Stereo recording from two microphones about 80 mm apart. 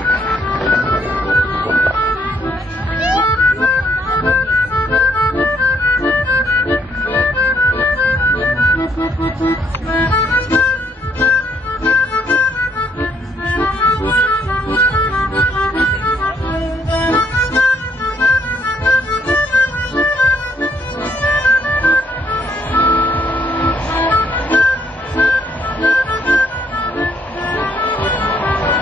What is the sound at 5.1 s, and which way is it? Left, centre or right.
Harmonica, left.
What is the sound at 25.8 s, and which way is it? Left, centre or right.
Music, centre.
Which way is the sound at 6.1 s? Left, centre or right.
Centre.